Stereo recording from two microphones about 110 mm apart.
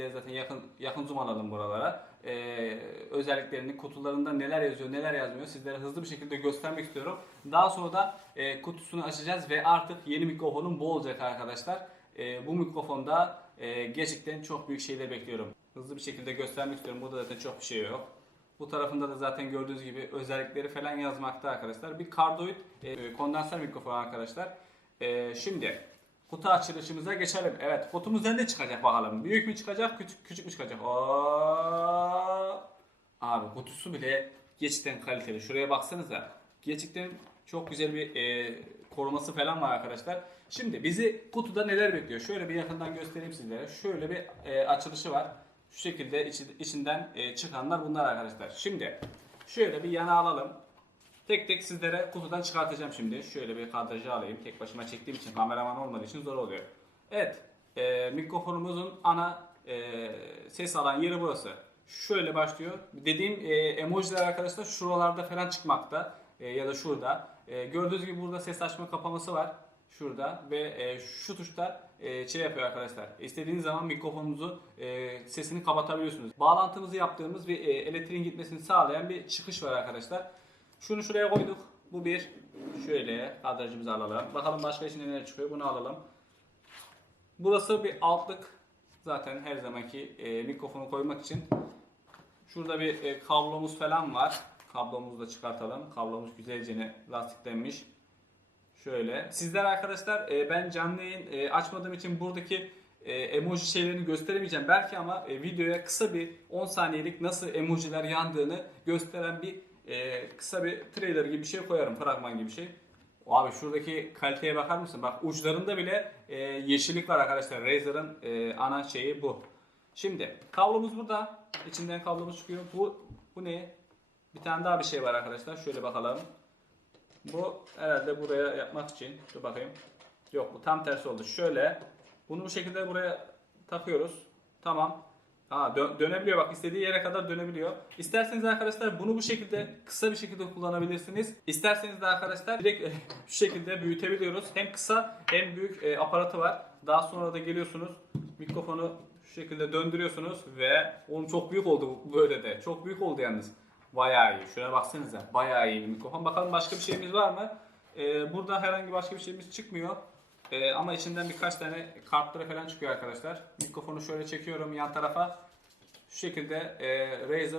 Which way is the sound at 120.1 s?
Centre (ahead or behind).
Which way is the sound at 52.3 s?
5° left (ahead or behind).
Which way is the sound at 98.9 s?
Centre (ahead or behind).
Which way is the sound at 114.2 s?
Centre (ahead or behind).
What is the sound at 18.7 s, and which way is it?
Speech, centre (ahead or behind).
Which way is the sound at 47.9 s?
Centre (ahead or behind).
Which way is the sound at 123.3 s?
Centre (ahead or behind).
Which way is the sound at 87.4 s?
Centre (ahead or behind).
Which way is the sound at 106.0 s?
15° right (ahead or behind).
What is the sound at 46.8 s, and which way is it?
Mantra, centre (ahead or behind).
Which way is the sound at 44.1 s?
Centre (ahead or behind).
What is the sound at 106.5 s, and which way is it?
Speech, 5° right (ahead or behind).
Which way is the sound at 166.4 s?
Centre (ahead or behind).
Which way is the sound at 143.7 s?
Centre (ahead or behind).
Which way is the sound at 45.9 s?
10° right (ahead or behind).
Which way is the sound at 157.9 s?
Centre (ahead or behind).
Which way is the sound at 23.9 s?
Centre (ahead or behind).